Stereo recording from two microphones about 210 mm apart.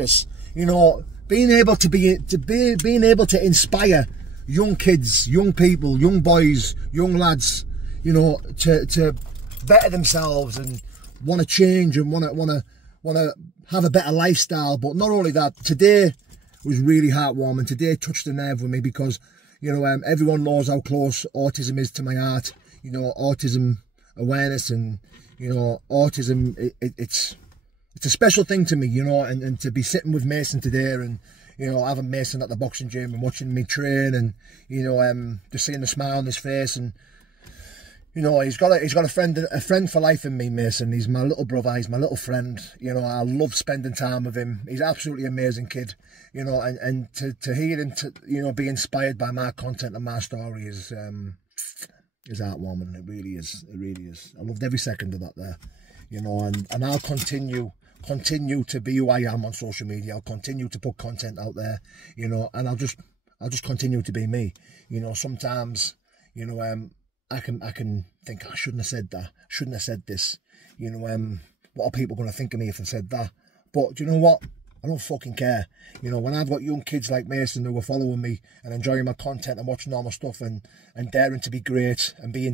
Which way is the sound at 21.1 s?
5° right (ahead or behind).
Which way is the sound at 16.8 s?
50° left (ahead or behind).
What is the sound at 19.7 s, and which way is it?
A man's voice, 45° left (ahead or behind).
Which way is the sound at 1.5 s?
5° right (ahead or behind).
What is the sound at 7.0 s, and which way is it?
A man's voice, 50° left (ahead or behind).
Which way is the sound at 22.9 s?
5° right (ahead or behind).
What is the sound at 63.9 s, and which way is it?
Speech, 5° right (ahead or behind).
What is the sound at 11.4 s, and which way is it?
Speech, 5° right (ahead or behind).